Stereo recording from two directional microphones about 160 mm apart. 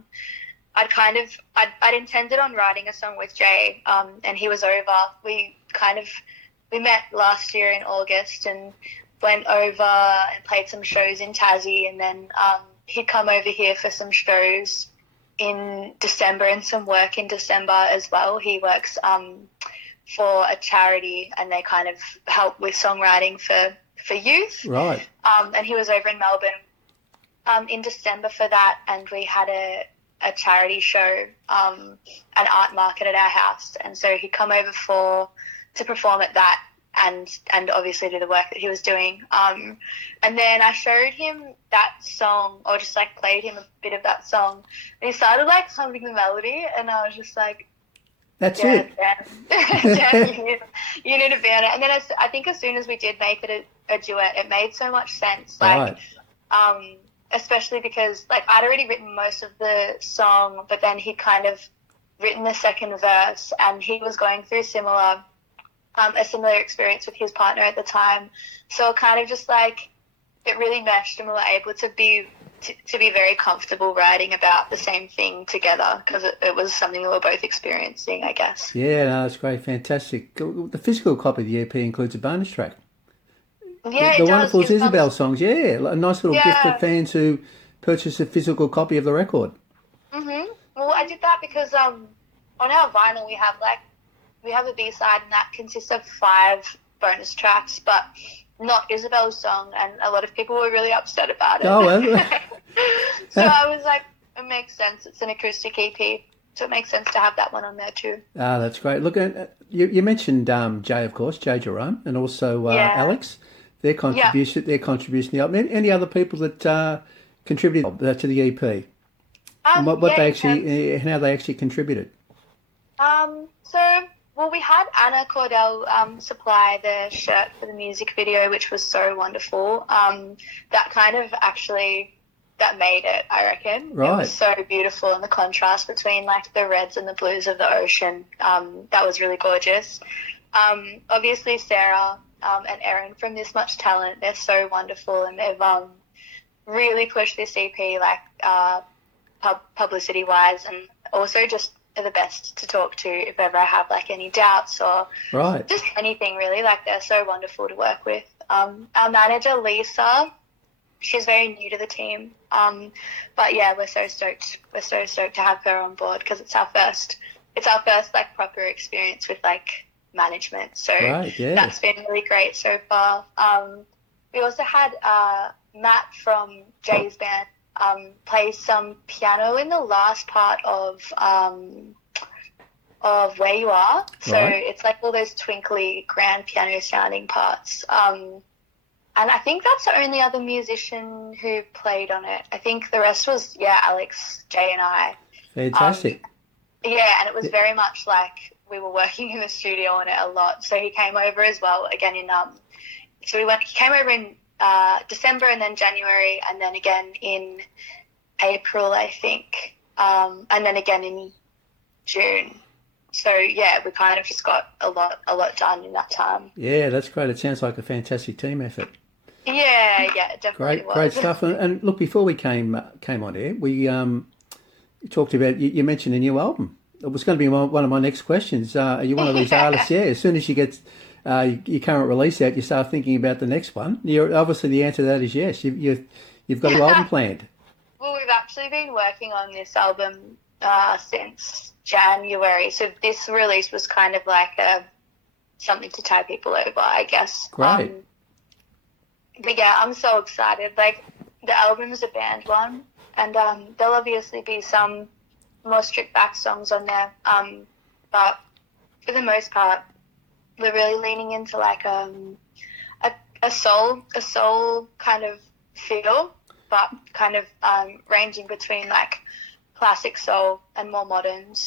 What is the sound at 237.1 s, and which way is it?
Speech, 25° left (ahead or behind).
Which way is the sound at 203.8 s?
50° left (ahead or behind).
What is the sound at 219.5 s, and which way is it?
A woman's voice, 50° left (ahead or behind).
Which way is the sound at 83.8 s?
50° left (ahead or behind).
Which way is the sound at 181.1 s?
50° left (ahead or behind).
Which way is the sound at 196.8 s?
50° left (ahead or behind).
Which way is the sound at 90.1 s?
45° left (ahead or behind).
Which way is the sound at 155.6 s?
50° left (ahead or behind).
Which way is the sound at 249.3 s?
50° left (ahead or behind).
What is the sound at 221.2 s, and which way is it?
Speech, 25° left (ahead or behind).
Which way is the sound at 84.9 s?
20° left (ahead or behind).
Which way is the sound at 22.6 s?
50° left (ahead or behind).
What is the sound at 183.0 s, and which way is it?
Speech, 50° left (ahead or behind).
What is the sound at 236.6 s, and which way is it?
A woman's voice, 50° left (ahead or behind).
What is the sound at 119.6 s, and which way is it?
Speech, 50° left (ahead or behind).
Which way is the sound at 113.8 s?
25° left (ahead or behind).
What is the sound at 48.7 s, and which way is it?
A woman's voice, 45° left (ahead or behind).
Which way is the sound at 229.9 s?
25° left (ahead or behind).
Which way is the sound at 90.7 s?
50° left (ahead or behind).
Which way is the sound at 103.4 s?
50° left (ahead or behind).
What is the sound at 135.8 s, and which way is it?
A woman's voice, 50° left (ahead or behind).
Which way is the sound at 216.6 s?
25° left (ahead or behind).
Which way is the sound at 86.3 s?
50° left (ahead or behind).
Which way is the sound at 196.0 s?
25° left (ahead or behind).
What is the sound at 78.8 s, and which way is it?
Speech, 25° left (ahead or behind).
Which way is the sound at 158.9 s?
45° left (ahead or behind).